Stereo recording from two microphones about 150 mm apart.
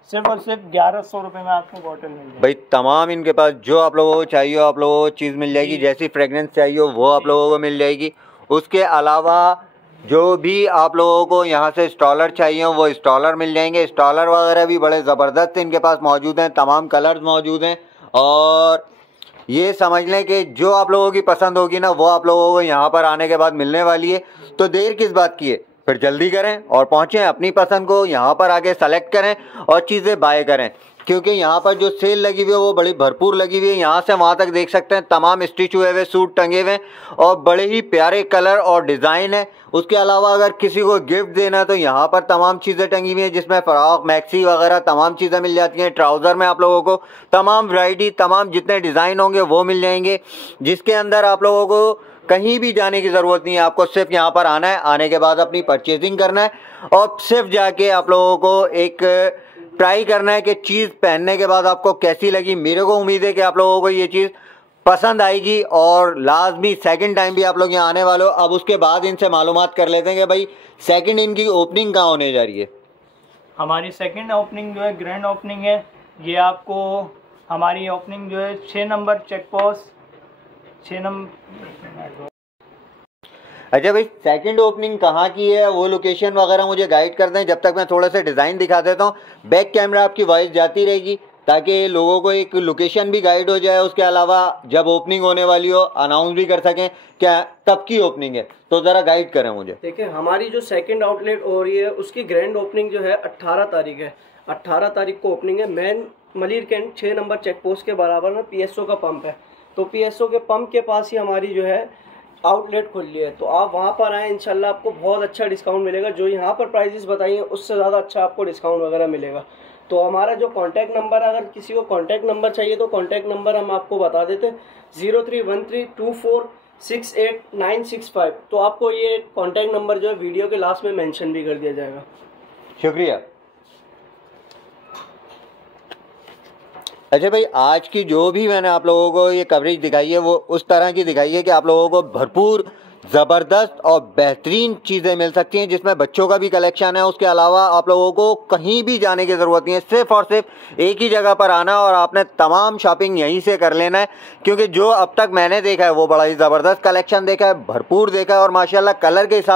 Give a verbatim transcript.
सिर्फ और सिर्फ ग्यारह सौ रुपये में आपको बॉटल मिल जाएगी भाई। तमाम इनके पास जो आप लोगों को चाहिए आप लोगों को चीज़ मिल जाएगी, जैसी फ्रेगनेंस चाहिए वो आप लोगों को मिल जाएगी। उसके अलावा जो भी आप लोगों को यहाँ से स्टॉलर चाहिए वो स्टॉलर मिल जाएंगे। स्टॉलर वगैरह भी बड़े ज़बरदस्त इनके पास मौजूद हैं, तमाम कलर्स मौजूद हैं। और ये समझ लें कि जो आप लोगों की पसंद होगी ना वो आप लोगों को यहाँ पर आने के बाद मिलने वाली है। तो देर किस बात की है, फिर जल्दी करें और पहुँचें, अपनी पसंद को यहाँ पर आके सेलेक्ट करें और चीज़ें बाय करें, क्योंकि यहाँ पर जो सेल लगी हुई है वो बड़ी भरपूर लगी हुई है। यहाँ से वहाँ तक देख सकते हैं तमाम स्टिच हुए हुए सूट टंगे हुए और बड़े ही प्यारे कलर और डिज़ाइन है। उसके अलावा अगर किसी को गिफ्ट देना है तो यहाँ पर तमाम चीज़ें टंगी हुई हैं, जिसमें फ्रॉक मैक्सी वगैरह तमाम चीज़ें मिल जाती हैं। ट्राउज़र में आप लोगों को तमाम वैरायटी तमाम जितने डिज़ाइन होंगे वो मिल जाएंगे, जिसके अंदर आप लोगों को कहीं भी जाने की ज़रूरत नहीं है। आपको सिर्फ यहाँ पर आना है, आने के बाद अपनी परचेजिंग करना है और सिर्फ जाके आप लोगों को एक ट्राई करना है कि चीज़ पहनने के बाद आपको कैसी लगी। मेरे को उम्मीद है कि आप लोगों को ये चीज़ पसंद आएगी और लाजमी सेकंड टाइम भी आप लोग यहाँ आने वाले हो। अब उसके बाद इनसे मालूमात कर लेते हैं कि भाई सेकंड इनकी ओपनिंग कहाँ होने जा रही है। हमारी सेकंड ओपनिंग जो है ग्रैंड ओपनिंग है। ये आपको हमारी ओपनिंग जो है छः नंबर चेक पोस्ट छः नंबर। अच्छा भाई सेकंड ओपनिंग कहाँ की है वो लोकेशन वगैरह मुझे गाइड कर दें, जब तक मैं थोड़ा सा डिज़ाइन दिखा देता हूँ। बैक कैमरा आपकी वॉइस जाती रहेगी ताकि लोगों को एक लोकेशन भी गाइड हो जाए। उसके अलावा जब ओपनिंग होने वाली हो अनाउंस भी कर सकें क्या तब की ओपनिंग है, तो ज़रा गाइड करें मुझे। देखिए हमारी जो सेकंड आउटलेट हो रही है उसकी ग्रैंड ओपनिंग जो है अट्ठारह तारीख है। अट्ठारह तारीख को ओपनिंग है। मेन मलिर कैंट छः नंबर चेक पोस्ट के बराबर में पी एस ओ का पंप है, तो पी एस ओ के पंप के पास ही हमारी जो है आउटलेट खुल है। तो आप वहाँ पर आएँ, इंशाल्लाह आपको बहुत अच्छा डिस्काउंट मिलेगा। जो यहाँ पर प्राइजेस बताइए उससे ज़्यादा अच्छा आपको डिस्काउंट वगैरह मिलेगा। तो हमारा जो कॉन्टैक्ट नंबर है, अगर किसी को कॉन्टैक्ट नंबर चाहिए तो कॉन्टैक्ट नंबर हम आपको बता देते हैं zero three one three to four six eight nine six five. तो आपको ये कॉन्टैक्ट नंबर जो है वीडियो के लास्ट में मेंशन भी कर दिया जाएगा। शुक्रिया। अच्छा भाई आज की जो भी मैंने आप लोगों को ये कवरेज दिखाई है वो उस तरह की दिखाई है कि आप लोगों को भरपूर ज़बरदस्त और बेहतरीन चीज़ें मिल सकती हैं, जिसमें बच्चों का भी कलेक्शन है। उसके अलावा आप लोगों को कहीं भी जाने की ज़रूरत नहीं है, सिर्फ और सिर्फ एक ही जगह पर आना और आपने तमाम शॉपिंग यहीं से कर लेना है। क्योंकि जो अब तक मैंने देखा है वो बड़ा ही ज़बरदस्त कलेक्शन देखा है, भरपूर देखा है और माशाल्लाह कलर के हिसाब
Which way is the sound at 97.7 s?
50° left (ahead or behind).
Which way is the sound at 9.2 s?
15° right (ahead or behind).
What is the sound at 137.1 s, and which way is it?
A man's voice, 30° left (ahead or behind).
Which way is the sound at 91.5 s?
35° left (ahead or behind).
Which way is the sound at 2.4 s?
Centre (ahead or behind).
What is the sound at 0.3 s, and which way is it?
Speech, 30° right (ahead or behind).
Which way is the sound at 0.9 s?
10° right (ahead or behind).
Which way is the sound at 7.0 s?
10° left (ahead or behind).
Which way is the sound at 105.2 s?
90° left.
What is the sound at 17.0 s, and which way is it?
Speech, 40° left (ahead or behind).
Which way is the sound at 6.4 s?
20° right (ahead or behind).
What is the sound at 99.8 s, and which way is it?
Speech, 90° left.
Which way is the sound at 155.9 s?
20° left (ahead or behind).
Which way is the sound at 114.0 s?
60° left (ahead or behind).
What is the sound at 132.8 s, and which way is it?
Speech, 30° left (ahead or behind).